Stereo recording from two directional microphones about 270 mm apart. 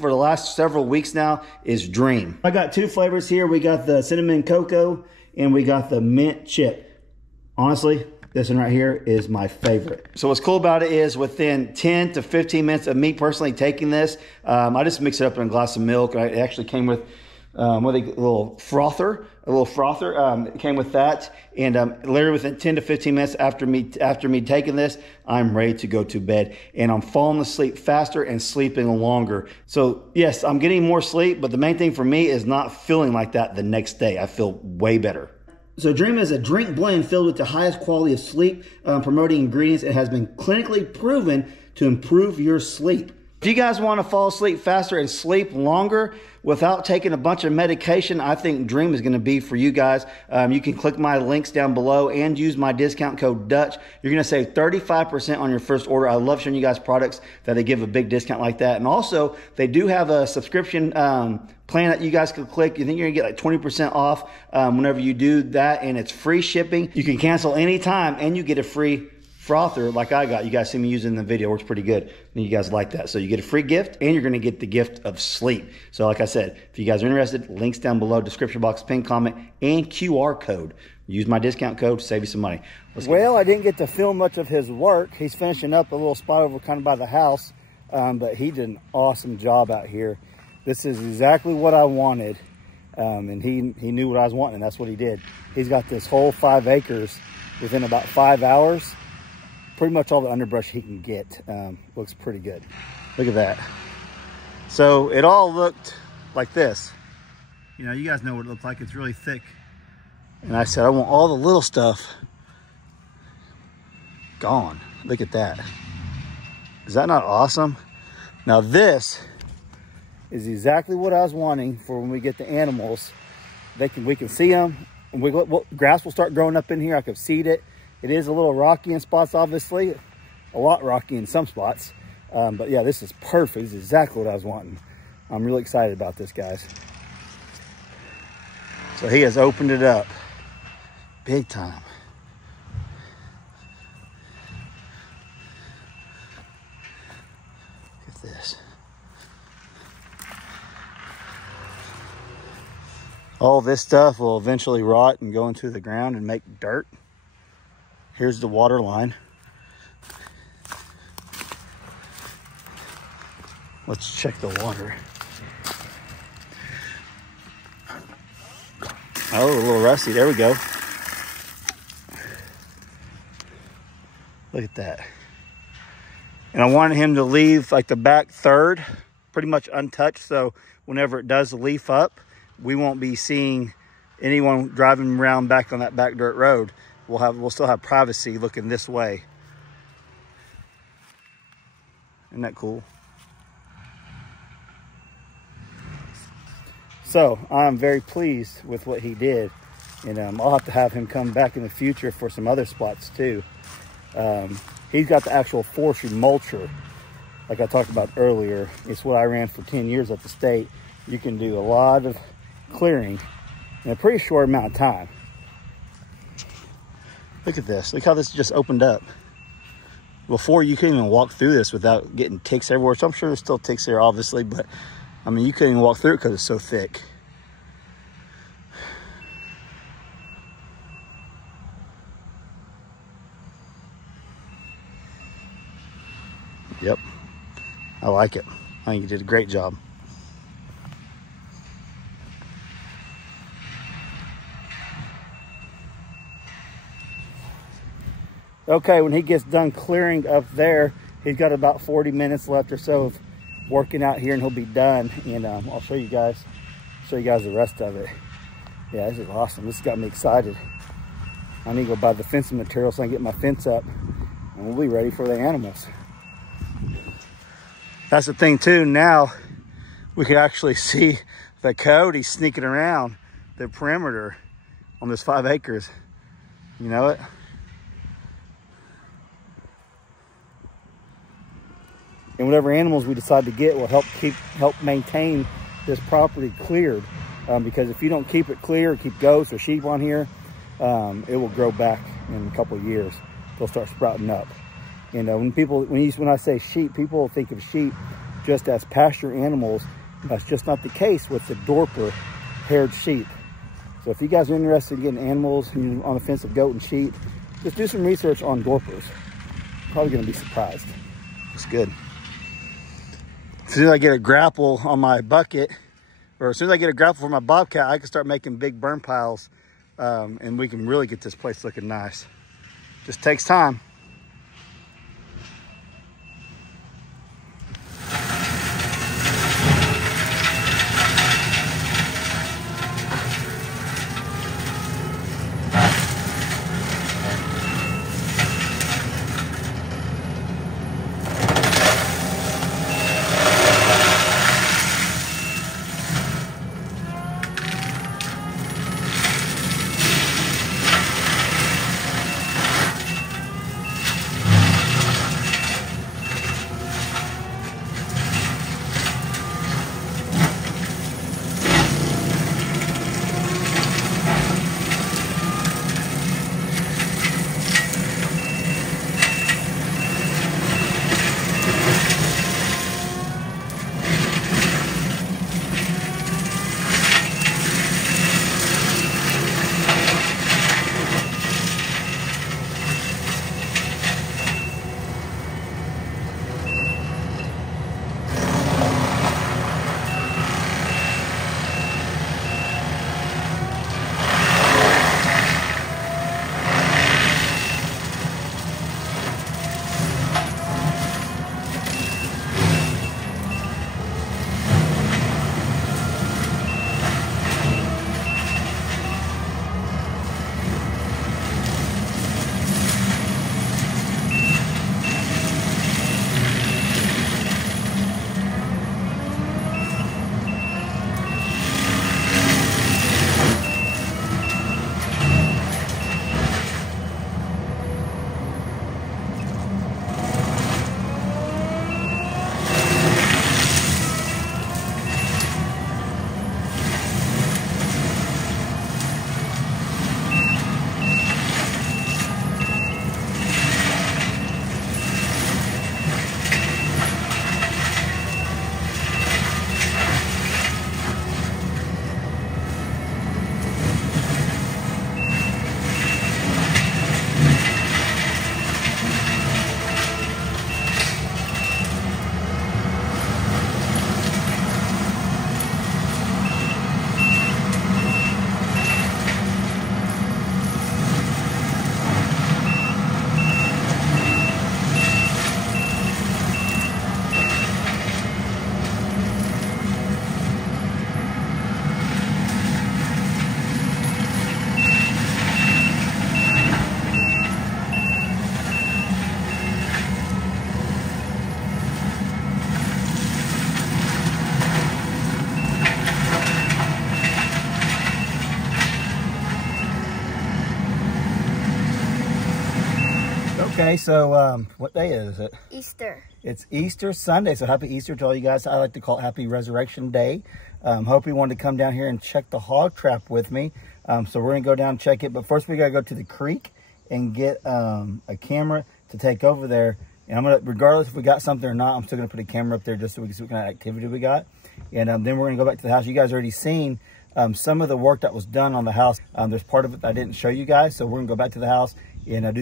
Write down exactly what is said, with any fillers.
for the last several weeks now is Dream. I got two flavors here. We got the cinnamon cocoa and we got the mint chip. Honestly, this one right here is my favorite. So what's cool about it is within ten to fifteen minutes of me personally taking this, um, I just mix it up in a glass of milk. It actually came with um, what they, a little frother, a little frother. Um, it came with that, and um, literally within ten to fifteen minutes after me after me taking this, I'm ready to go to bed, and I'm falling asleep faster and sleeping longer. So yes, I'm getting more sleep, but the main thing for me is not feeling like that the next day. I feel way better. So Dream is a drink blend filled with the highest quality of sleep um, promoting ingredients. It has been clinically proven to improve your sleep. If you guys want to fall asleep faster and sleep longer without taking a bunch of medication, I think Dream is going to be for you guys. Um, you can click my links down below and use my discount code Dutch. You're going to save thirty-five percent on your first order. I love showing you guys products that they give a big discount like that. And also, they do have a subscription um, plan that you guys can click. You think you're going to get like twenty percent off um, whenever you do that, and it's free shipping. You can cancel anytime, and you get a free frother like I got. You guys see me using the video. It works pretty good. And you guys like that. So you get a free gift, and you're going to get the gift of sleep. So like I said, if you guys are interested, links down below, description box, pinned comment, and Q R code. Use my discount code to save you some money. Let's well, I didn't get to film much of his work. He's finishing up a little spot over kind of by the house, um, but he did an awesome job out here. This is exactly what I wanted, um, and he, he knew what I was wanting, and that's what he did. He's got this whole five acres within about five hours. Pretty much all the underbrush he can get. Um, looks pretty good. Look at that. So it all looked like this. You know, you guys know what it looked like. It's really thick. And I said, I want all the little stuff gone. Look at that. Is that not awesome? Now this is exactly what I was wanting for when we get the animals. They can, we can see them. And we, well, grass will start growing up in here. I could seed it. It is a little rocky in spots, obviously. A lot rocky in some spots. Um, but yeah, this is perfect. This is exactly what I was wanting. I'm really excited about this, guys. So he has opened it up big time. Look at this. All this stuff will eventually rot and go into the ground and make dirt. Here's the water line. Let's check the water. Oh, a little rusty. There we go. Look at that. And I wanted him to leave like the back third pretty much untouched, so whenever it does leaf up, we won't be seeing anyone driving around back on that back dirt road. We'll have, we'll still have privacy looking this way. Isn't that cool? So I'm very pleased with what he did, and um, I'll have to have him come back in the future for some other spots too. Um, he's got the actual forestry mulcher, like I talked about earlier. It's what I ran for ten years at the state. You can do a lot of clearing in a pretty short amount of time. Look at this. Look how this just opened up. Before, you couldn't even walk through this without getting ticks everywhere. So I'm sure there's still ticks there, obviously, but I mean, you couldn't even walk through it because it's so thick. Yep. I like it. I think you did a great job. Okay, when he gets done clearing up there, he's got about forty minutes left or so of working out here, and he'll be done. And um, I'll show you guys, show you guys the rest of it. Yeah, this is awesome. This got me excited. I need to go buy the fencing material so I can get my fence up, and we'll be ready for the animals. That's the thing too. Now we can actually see the coyotes sneaking around the perimeter on this five acres. You know it? And whatever animals we decide to get will help keep help maintain this property cleared. Um, because if you don't keep it clear, keep goats or sheep on here, um, it will grow back in a couple of years. They'll start sprouting up. You know, when people, when, you, when I say sheep, people think of sheep just as pasture animals. That's just not the case with the Dorper haired sheep. So if you guys are interested in getting animals and on the fence of goat and sheep, just do some research on Dorpers. Probably going to be surprised. Looks good. As soon as I get a grapple on my bucket, or as soon as I get a grapple for my bobcat, I can start making big burn piles, um, and we can really get this place looking nice. Just takes time. Okay, so um, what day is it? Easter. It's Easter Sunday, so happy Easter to all you guys. I like to call it Happy Resurrection Day. Um, hope you wanted to come down here and check the hog trap with me. Um, so we're going to go down and check it. But first we got to go to the creek and get um, a camera to take over there. And I'm going to, regardless if we got something or not, I'm still going to put a camera up there just so we can see what kind of activity we got. And um, then we're going to go back to the house. You guys already seen um, some of the work that was done on the house. Um, there's part of it that I didn't show you guys. So we're going to go back to the house and uh, do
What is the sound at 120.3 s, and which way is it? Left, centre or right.
Speech, centre.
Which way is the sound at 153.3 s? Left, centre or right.
Centre.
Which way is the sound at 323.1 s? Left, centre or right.
Centre.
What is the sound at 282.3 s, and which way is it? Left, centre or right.
Speech, centre.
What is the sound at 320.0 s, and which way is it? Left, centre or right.
Speech, left.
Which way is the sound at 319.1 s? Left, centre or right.
Centre.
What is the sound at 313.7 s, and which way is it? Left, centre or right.
Speech, centre.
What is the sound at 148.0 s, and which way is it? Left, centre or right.
Whispering, centre.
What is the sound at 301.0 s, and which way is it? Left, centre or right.
Speech, centre.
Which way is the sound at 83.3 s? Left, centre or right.
Centre.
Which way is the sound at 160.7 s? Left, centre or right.
Centre.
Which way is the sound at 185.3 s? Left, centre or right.
Centre.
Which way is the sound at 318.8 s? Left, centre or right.
Centre.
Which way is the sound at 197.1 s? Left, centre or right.
Centre.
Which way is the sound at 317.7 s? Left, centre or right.
Centre.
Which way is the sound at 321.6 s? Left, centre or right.
Centre.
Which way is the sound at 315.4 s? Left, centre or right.
Centre.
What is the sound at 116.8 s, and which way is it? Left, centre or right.
Speech, centre.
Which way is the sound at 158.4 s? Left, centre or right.
Left.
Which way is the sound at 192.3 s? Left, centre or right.
Centre.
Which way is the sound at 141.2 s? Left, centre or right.
Centre.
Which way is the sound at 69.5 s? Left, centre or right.
Centre.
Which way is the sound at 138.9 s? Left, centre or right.
Centre.